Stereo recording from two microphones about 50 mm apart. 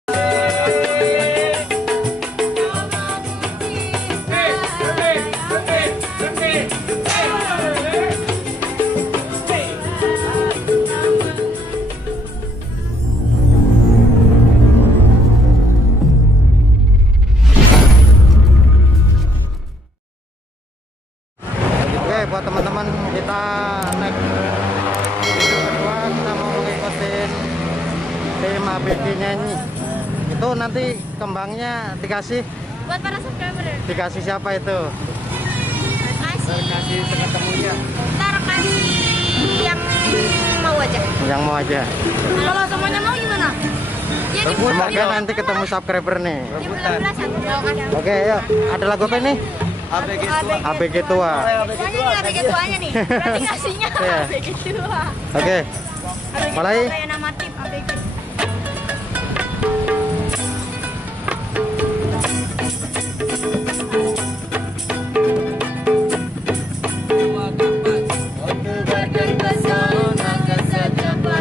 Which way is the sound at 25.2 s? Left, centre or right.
Centre.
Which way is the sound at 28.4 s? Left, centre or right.
Centre.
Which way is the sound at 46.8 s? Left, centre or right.
Right.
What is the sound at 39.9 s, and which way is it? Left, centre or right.
Vehicle, right.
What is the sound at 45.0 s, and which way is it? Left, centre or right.
Speech, centre.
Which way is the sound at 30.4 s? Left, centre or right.
Centre.